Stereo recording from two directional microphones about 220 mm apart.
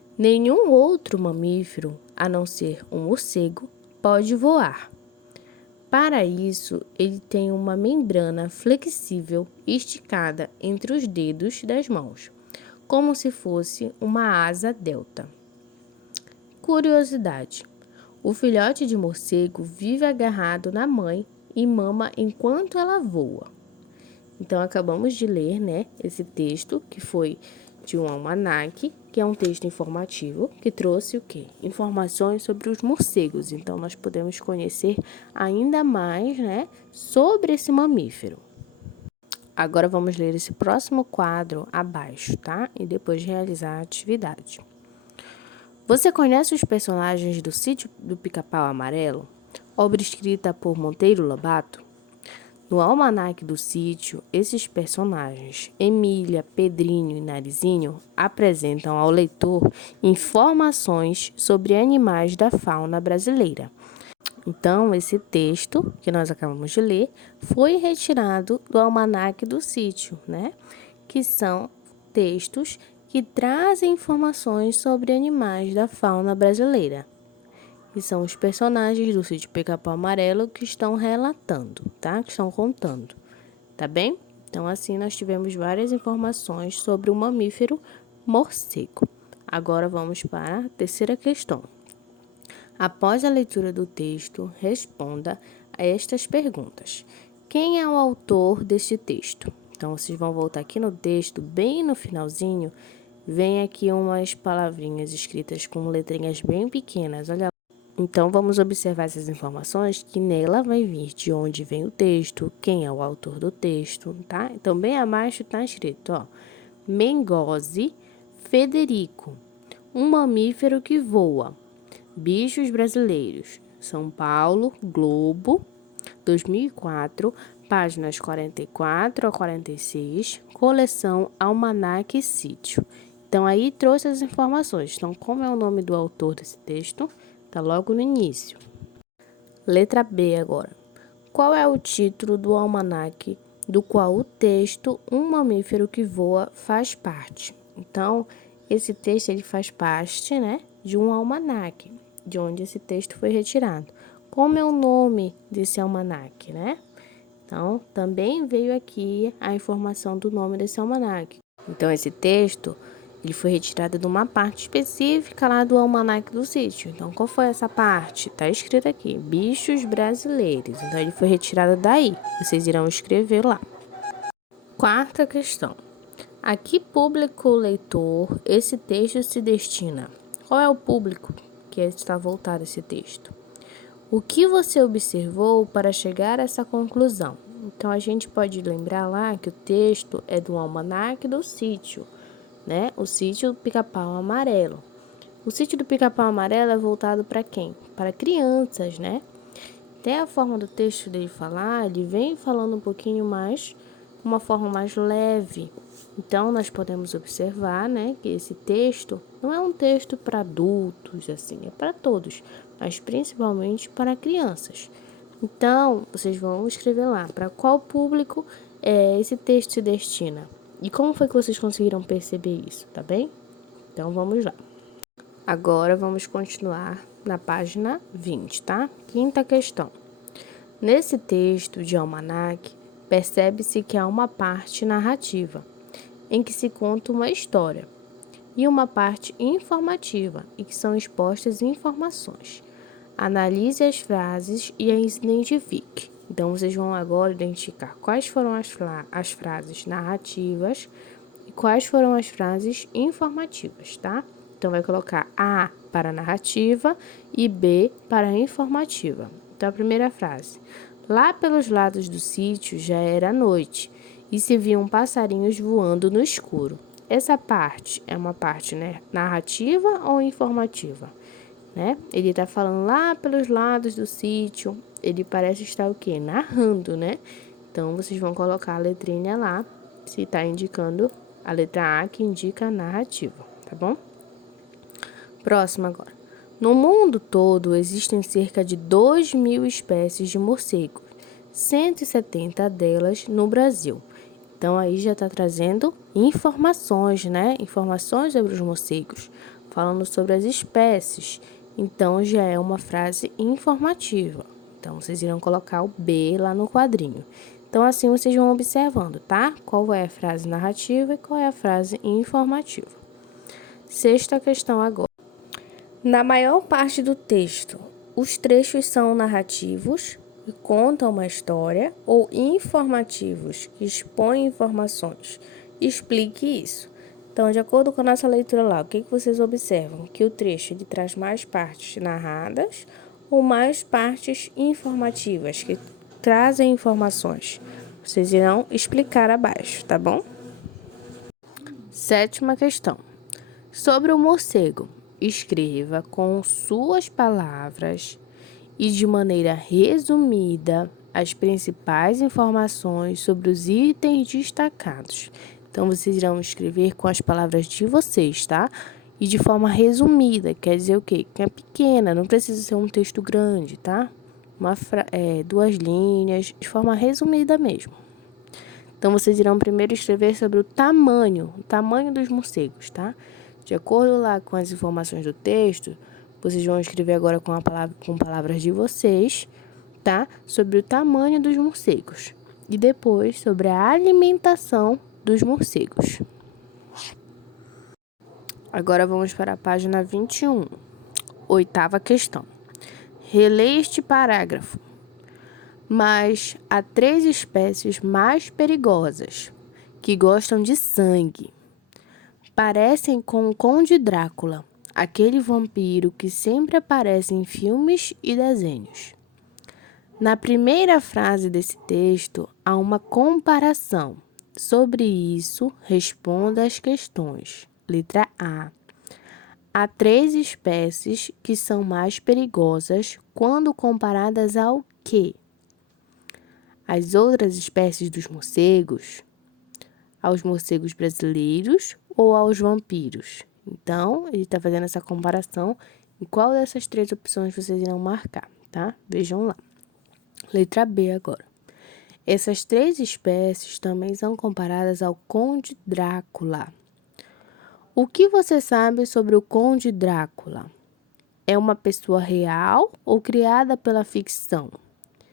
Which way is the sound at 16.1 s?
45° left (ahead or behind).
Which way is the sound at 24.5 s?
35° left (ahead or behind).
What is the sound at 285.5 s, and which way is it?
A woman's voice, 45° left (ahead or behind).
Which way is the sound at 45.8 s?
45° left (ahead or behind).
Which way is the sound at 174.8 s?
50° left (ahead or behind).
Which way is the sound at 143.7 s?
35° left (ahead or behind).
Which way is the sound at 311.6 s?
40° left (ahead or behind).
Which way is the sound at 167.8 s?
50° left (ahead or behind).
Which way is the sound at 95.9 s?
40° left (ahead or behind).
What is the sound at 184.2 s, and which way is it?
Speech, 45° left (ahead or behind).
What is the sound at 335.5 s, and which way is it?
A woman's voice, 45° left (ahead or behind).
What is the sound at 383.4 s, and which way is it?
Speech, 50° left (ahead or behind).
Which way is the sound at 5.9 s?
45° left (ahead or behind).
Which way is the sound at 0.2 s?
45° left (ahead or behind).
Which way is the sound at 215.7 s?
40° left (ahead or behind).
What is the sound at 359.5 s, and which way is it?
A woman's voice, 45° left (ahead or behind).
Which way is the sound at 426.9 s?
50° left (ahead or behind).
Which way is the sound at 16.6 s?
45° left (ahead or behind).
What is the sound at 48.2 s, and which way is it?
Speech, 50° left (ahead or behind).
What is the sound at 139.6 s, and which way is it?
A woman's voice, 45° left (ahead or behind).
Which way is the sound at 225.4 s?
45° left (ahead or behind).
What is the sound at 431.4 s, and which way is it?
A woman's voice, 50° left (ahead or behind).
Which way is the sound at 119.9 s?
50° left (ahead or behind).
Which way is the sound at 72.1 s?
50° left (ahead or behind).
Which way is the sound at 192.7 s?
40° left (ahead or behind).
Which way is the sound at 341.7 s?
45° left (ahead or behind).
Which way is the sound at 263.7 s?
45° left (ahead or behind).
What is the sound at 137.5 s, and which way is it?
Speech, 40° left (ahead or behind).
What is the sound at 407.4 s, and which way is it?
A woman's voice, 45° left (ahead or behind).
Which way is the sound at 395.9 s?
45° left (ahead or behind).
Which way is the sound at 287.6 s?
45° left (ahead or behind).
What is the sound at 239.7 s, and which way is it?
A woman's voice, 45° left (ahead or behind).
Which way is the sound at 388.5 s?
45° left (ahead or behind).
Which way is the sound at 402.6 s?
50° left (ahead or behind).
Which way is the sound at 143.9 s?
45° left (ahead or behind).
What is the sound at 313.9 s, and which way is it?
A woman's voice, 50° left (ahead or behind).